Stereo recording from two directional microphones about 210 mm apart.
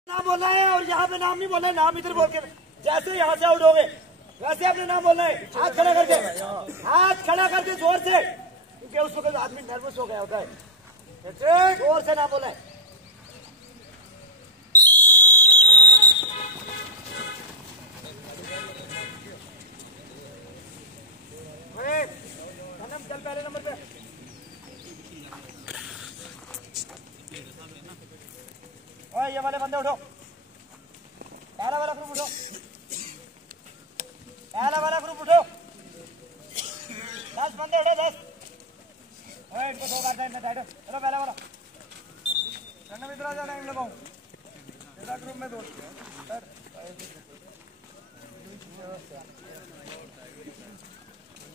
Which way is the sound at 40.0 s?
30° right (ahead or behind).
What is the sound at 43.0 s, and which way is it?
A man's voice, centre (ahead or behind).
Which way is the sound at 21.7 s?
40° left (ahead or behind).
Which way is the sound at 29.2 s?
10° right (ahead or behind).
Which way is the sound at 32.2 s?
40° right (ahead or behind).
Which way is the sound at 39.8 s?
45° right (ahead or behind).